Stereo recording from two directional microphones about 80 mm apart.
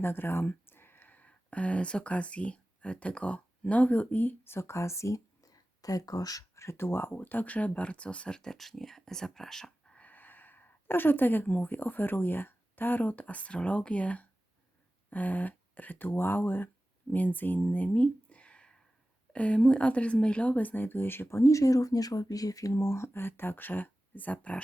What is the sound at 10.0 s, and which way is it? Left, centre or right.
A woman's voice, left.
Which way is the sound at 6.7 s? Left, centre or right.
Left.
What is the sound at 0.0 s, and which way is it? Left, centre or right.
Speech, left.